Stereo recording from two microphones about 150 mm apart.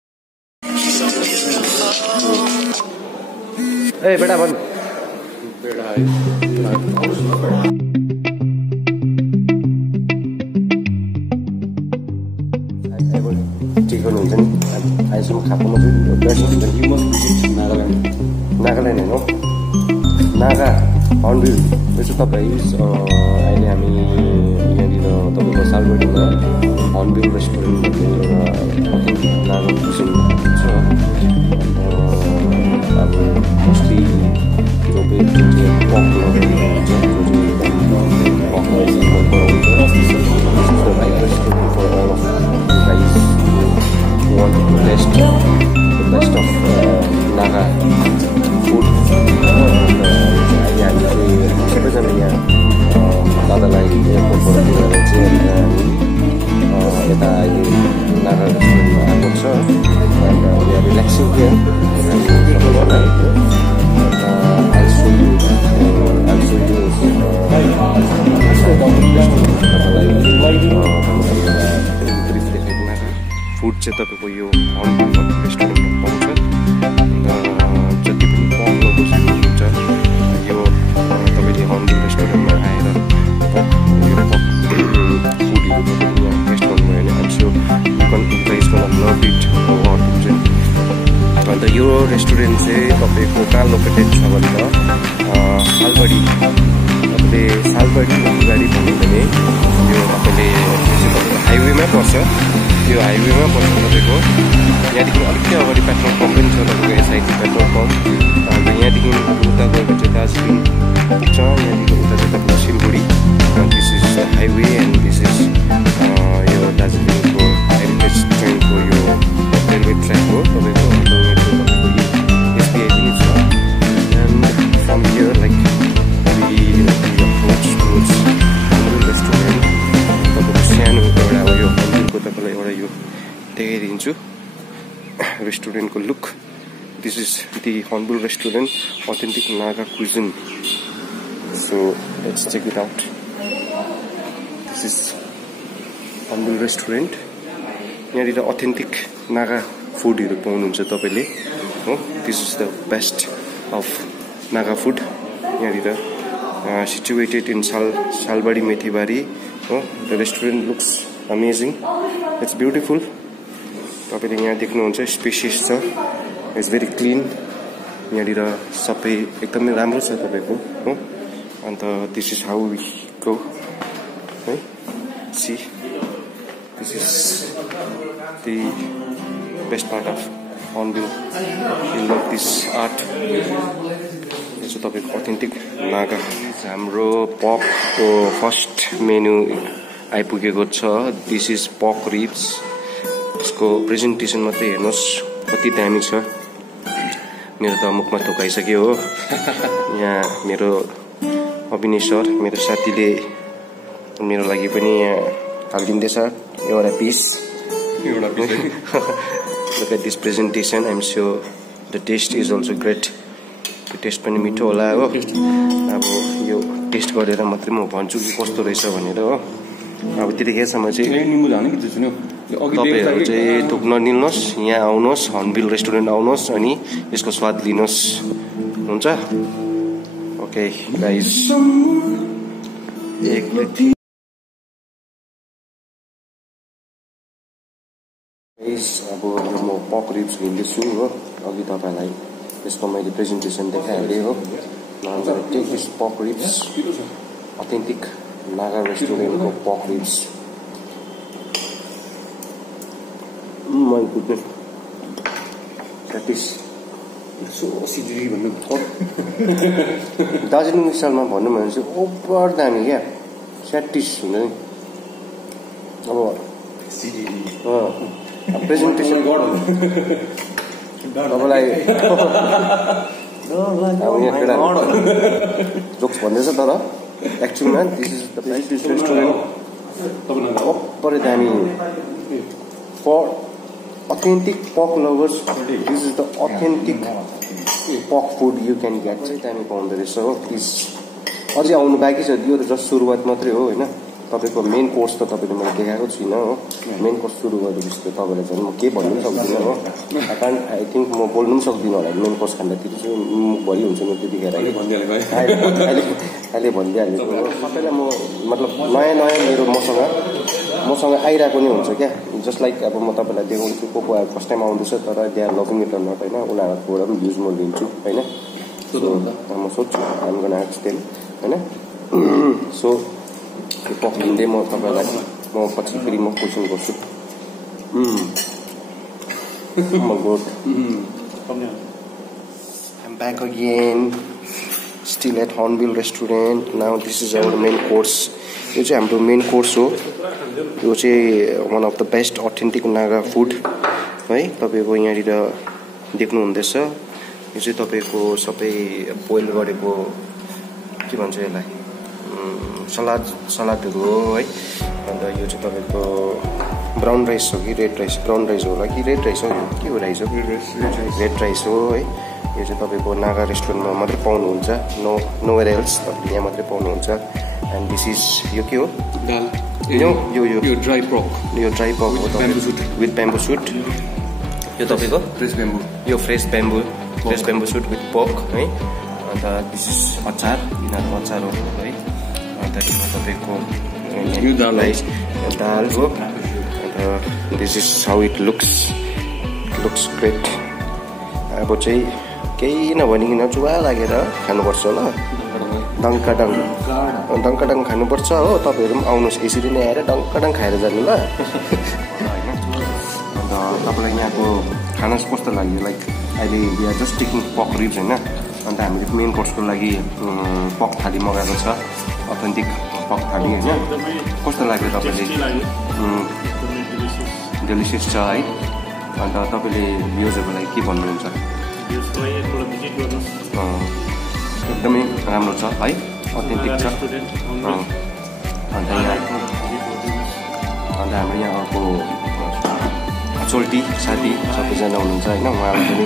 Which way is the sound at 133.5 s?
Centre (ahead or behind).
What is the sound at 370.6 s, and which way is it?
A man's voice, 70° left (ahead or behind).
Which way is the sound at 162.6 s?
10° left (ahead or behind).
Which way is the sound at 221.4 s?
90° left.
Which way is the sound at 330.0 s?
15° left (ahead or behind).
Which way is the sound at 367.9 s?
10° left (ahead or behind).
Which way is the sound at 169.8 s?
15° right (ahead or behind).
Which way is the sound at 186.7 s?
5° left (ahead or behind).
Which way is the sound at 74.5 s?
Centre (ahead or behind).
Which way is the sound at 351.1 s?
10° right (ahead or behind).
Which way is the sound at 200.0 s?
5° left (ahead or behind).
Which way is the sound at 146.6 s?
20° left (ahead or behind).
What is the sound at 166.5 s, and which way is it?
Speech, 15° left (ahead or behind).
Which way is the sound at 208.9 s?
Centre (ahead or behind).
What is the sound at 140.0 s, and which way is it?
Speech, 10° left (ahead or behind).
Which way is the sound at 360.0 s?
10° left (ahead or behind).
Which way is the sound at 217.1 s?
20° right (ahead or behind).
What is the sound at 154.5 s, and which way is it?
Speech, centre (ahead or behind).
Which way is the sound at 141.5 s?
20° left (ahead or behind).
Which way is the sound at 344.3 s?
Centre (ahead or behind).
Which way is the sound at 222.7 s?
Centre (ahead or behind).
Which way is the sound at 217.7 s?
Centre (ahead or behind).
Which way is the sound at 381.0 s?
Centre (ahead or behind).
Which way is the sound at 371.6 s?
Centre (ahead or behind).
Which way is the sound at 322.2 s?
10° left (ahead or behind).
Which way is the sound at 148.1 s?
Centre (ahead or behind).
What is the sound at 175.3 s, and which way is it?
Speech, centre (ahead or behind).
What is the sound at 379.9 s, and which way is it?
Speech, 15° right (ahead or behind).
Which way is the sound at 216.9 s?
Centre (ahead or behind).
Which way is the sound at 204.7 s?
10° left (ahead or behind).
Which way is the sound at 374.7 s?
Centre (ahead or behind).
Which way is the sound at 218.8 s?
15° right (ahead or behind).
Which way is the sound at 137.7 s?
5° left (ahead or behind).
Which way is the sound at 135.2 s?
Centre (ahead or behind).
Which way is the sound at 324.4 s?
10° left (ahead or behind).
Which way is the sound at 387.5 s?
5° right (ahead or behind).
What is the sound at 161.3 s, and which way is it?
Speech, 5° right (ahead or behind).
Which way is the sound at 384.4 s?
75° left (ahead or behind).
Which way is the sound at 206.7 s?
15° left (ahead or behind).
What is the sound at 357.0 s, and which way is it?
Speech, centre (ahead or behind).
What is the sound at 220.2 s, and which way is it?
Speech, 10° left (ahead or behind).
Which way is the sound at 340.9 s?
Centre (ahead or behind).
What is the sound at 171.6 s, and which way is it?
Speech, 5° left (ahead or behind).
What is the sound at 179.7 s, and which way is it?
Speech, centre (ahead or behind).